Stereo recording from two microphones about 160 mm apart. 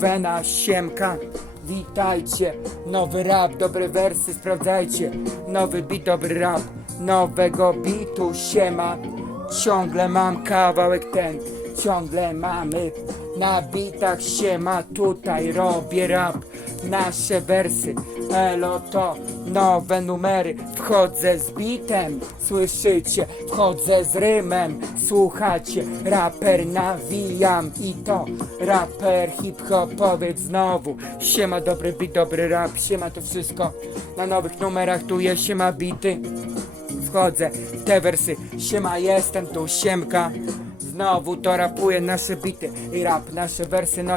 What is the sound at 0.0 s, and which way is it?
Speech, 15° right (ahead or behind).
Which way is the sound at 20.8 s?
10° right (ahead or behind).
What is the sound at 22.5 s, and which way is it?
Speech, 20° right (ahead or behind).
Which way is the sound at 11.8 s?
20° right (ahead or behind).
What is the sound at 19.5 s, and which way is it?
Music, centre (ahead or behind).